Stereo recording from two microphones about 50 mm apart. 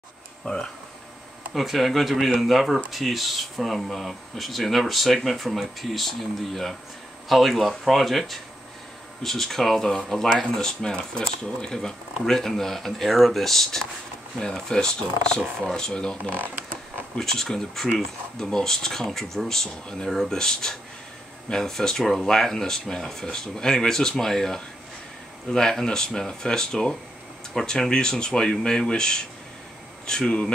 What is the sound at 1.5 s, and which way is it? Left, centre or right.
Speech, centre.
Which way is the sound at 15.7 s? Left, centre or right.
Centre.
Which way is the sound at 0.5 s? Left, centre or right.
Centre.